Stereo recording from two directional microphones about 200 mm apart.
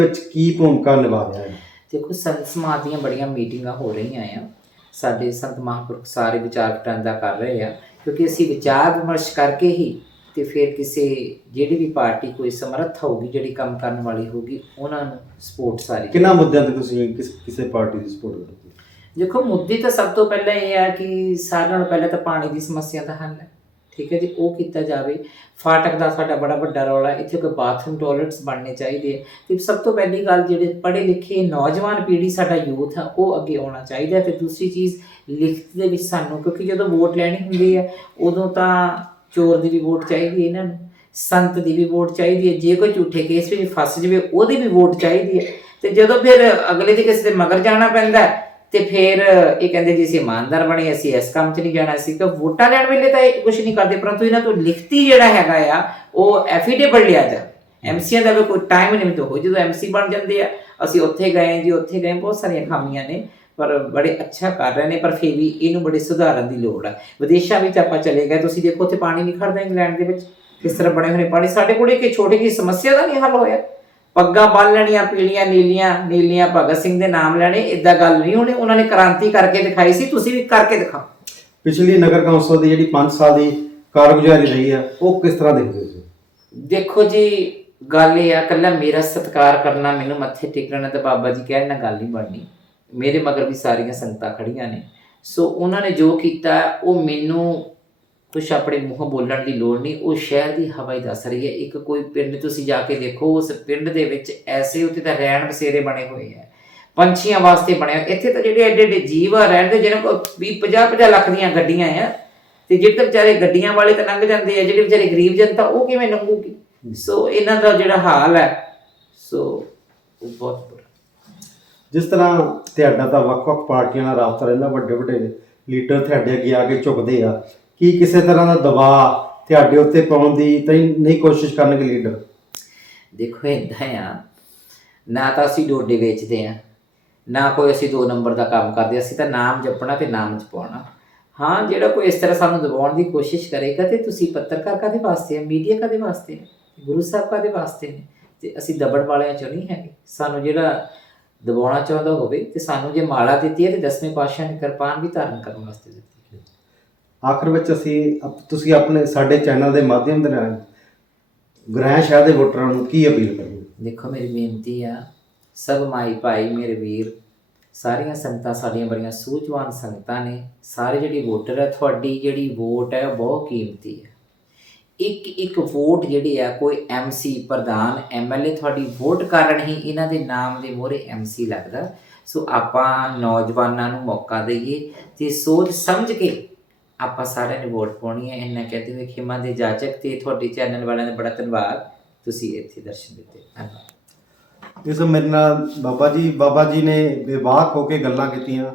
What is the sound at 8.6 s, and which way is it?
Speech, 5° left (ahead or behind).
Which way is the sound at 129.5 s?
10° right (ahead or behind).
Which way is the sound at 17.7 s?
5° right (ahead or behind).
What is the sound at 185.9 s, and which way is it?
Speech, 5° left (ahead or behind).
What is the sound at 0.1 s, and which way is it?
Speech, 15° right (ahead or behind).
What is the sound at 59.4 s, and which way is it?
Speech, 5° left (ahead or behind).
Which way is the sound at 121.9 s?
15° right (ahead or behind).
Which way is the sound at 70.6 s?
5° left (ahead or behind).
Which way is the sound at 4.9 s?
5° left (ahead or behind).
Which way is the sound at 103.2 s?
10° left (ahead or behind).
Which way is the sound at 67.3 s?
5° left (ahead or behind).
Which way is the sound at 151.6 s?
5° left (ahead or behind).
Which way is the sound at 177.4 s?
10° left (ahead or behind).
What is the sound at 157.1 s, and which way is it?
Speech, 15° right (ahead or behind).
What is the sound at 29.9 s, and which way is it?
Speech, 5° left (ahead or behind).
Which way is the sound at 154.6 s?
5° left (ahead or behind).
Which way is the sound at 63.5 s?
5° left (ahead or behind).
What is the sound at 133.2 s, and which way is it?
Speech, 10° left (ahead or behind).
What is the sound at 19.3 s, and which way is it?
Speech, 5° left (ahead or behind).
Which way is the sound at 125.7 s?
10° right (ahead or behind).